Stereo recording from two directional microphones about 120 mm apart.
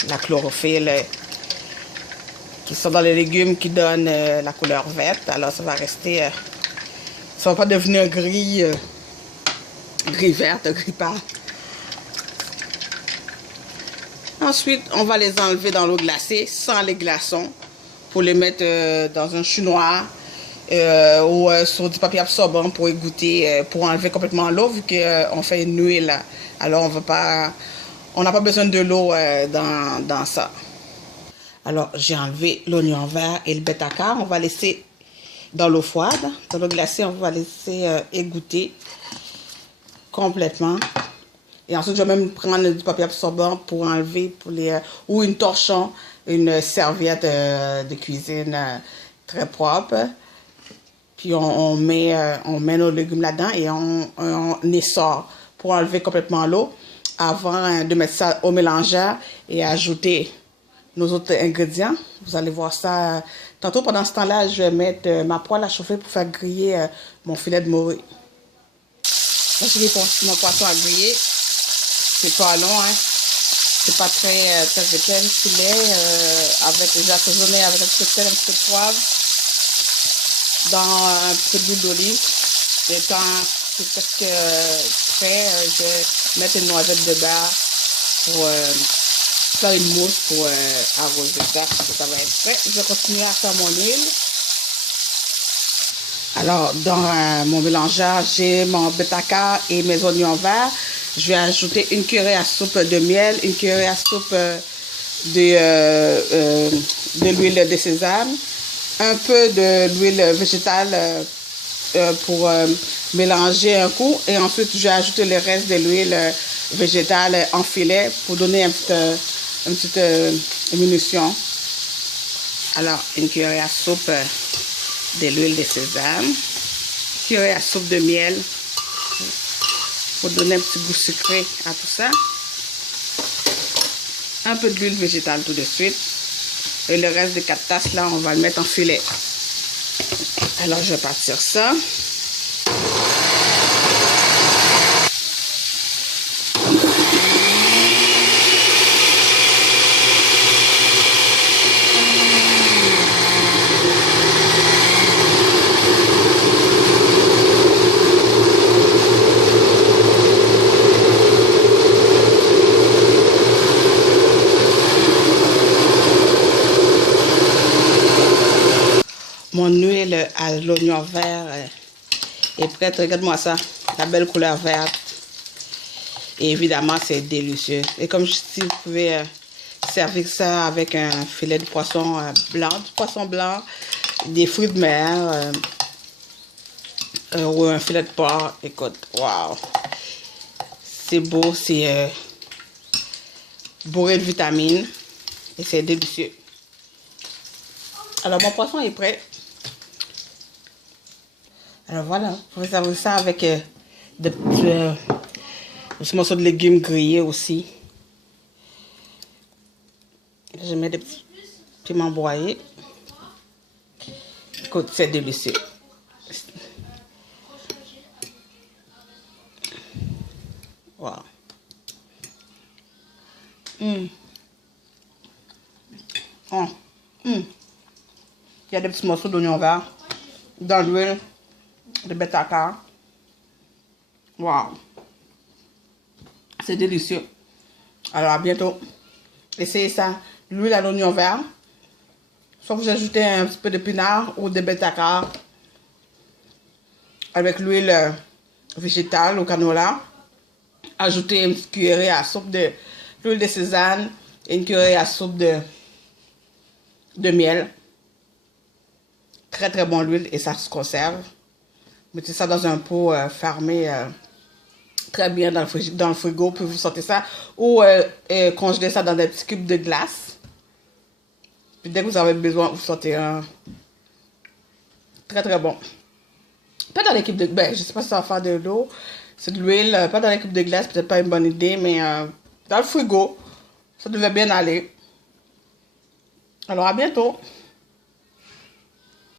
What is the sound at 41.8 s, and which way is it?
Speech, 20° left (ahead or behind).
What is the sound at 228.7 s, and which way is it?
Speech, 15° left (ahead or behind).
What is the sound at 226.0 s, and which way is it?
Cutlery, 10° left (ahead or behind).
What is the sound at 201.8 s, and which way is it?
Speech, 25° left (ahead or behind).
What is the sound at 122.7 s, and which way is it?
Sizzle, 35° left (ahead or behind).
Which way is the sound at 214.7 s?
15° left (ahead or behind).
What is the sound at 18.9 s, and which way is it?
Speech, 35° left (ahead or behind).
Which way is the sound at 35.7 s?
25° left (ahead or behind).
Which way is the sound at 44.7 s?
20° left (ahead or behind).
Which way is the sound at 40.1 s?
30° left (ahead or behind).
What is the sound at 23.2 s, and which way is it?
Speech, 35° left (ahead or behind).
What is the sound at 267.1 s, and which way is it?
Speech, 15° left (ahead or behind).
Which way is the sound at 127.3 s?
30° left (ahead or behind).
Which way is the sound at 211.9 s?
30° left (ahead or behind).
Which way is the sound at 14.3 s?
35° left (ahead or behind).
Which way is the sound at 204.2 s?
15° right (ahead or behind).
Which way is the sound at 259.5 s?
10° left (ahead or behind).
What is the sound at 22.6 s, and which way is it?
Speech, 55° left (ahead or behind).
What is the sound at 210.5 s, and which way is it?
Speech, 10° left (ahead or behind).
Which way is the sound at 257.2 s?
15° left (ahead or behind).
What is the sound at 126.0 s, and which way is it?
Sizzle, 35° left (ahead or behind).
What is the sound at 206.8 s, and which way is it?
Speech, 10° left (ahead or behind).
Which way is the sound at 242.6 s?
15° left (ahead or behind).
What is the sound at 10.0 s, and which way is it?
Speech, 35° left (ahead or behind).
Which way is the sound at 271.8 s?
15° left (ahead or behind).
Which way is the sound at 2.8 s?
20° left (ahead or behind).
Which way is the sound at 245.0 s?
15° left (ahead or behind).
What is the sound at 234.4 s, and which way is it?
Speech, 10° left (ahead or behind).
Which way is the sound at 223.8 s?
Centre (ahead or behind).